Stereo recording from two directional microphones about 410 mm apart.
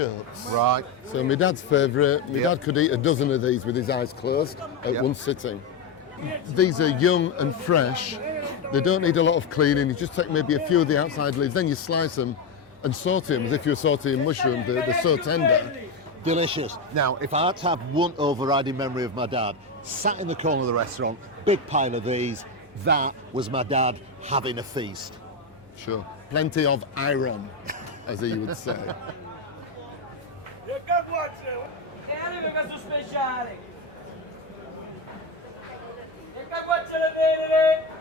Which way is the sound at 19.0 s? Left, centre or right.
Centre.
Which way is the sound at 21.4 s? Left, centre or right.
Centre.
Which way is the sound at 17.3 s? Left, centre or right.
Centre.